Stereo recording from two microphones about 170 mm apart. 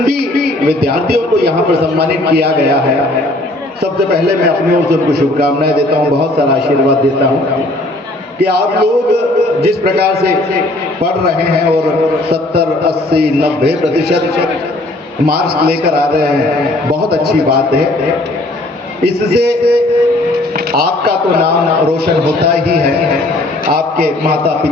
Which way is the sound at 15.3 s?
65° right (ahead or behind).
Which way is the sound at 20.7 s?
65° right (ahead or behind).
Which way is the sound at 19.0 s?
65° right (ahead or behind).